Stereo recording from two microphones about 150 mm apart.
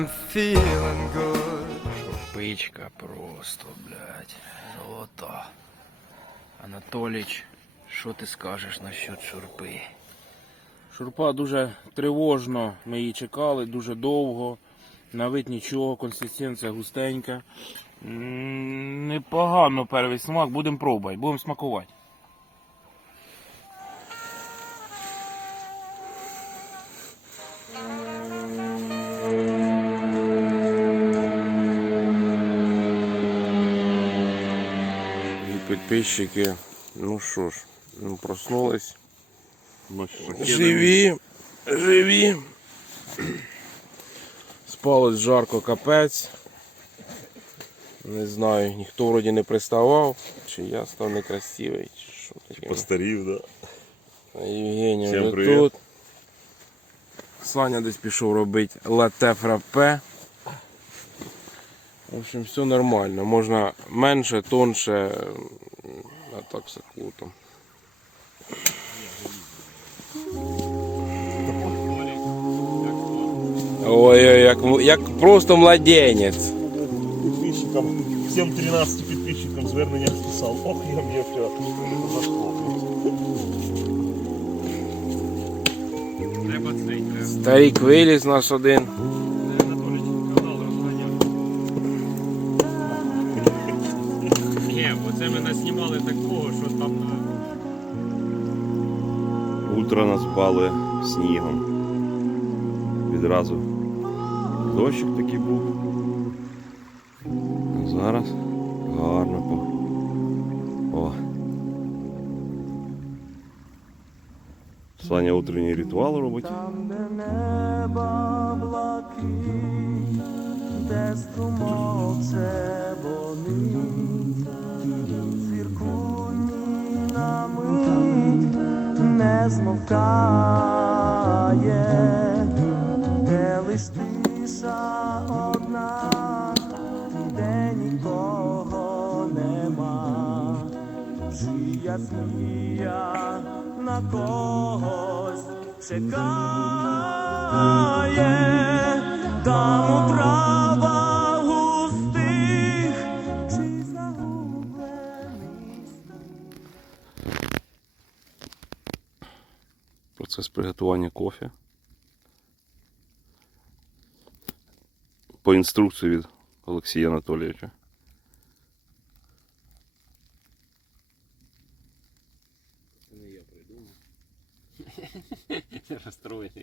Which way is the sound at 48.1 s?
20° left (ahead or behind).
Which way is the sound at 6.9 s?
5° left (ahead or behind).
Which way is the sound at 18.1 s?
5° left (ahead or behind).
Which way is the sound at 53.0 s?
90° left.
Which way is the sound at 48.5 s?
10° left (ahead or behind).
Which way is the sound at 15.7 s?
40° left (ahead or behind).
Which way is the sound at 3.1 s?
Centre (ahead or behind).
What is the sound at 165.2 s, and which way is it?
Speech, 5° left (ahead or behind).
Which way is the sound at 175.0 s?
30° left (ahead or behind).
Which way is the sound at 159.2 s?
Centre (ahead or behind).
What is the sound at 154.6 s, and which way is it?
Music, centre (ahead or behind).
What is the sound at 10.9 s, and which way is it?
Speech, 50° left (ahead or behind).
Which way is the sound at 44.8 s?
15° left (ahead or behind).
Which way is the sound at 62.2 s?
35° left (ahead or behind).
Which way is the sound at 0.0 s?
Centre (ahead or behind).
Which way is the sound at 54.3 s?
60° right (ahead or behind).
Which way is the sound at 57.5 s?
15° left (ahead or behind).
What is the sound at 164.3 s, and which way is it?
Crunch, 5° left (ahead or behind).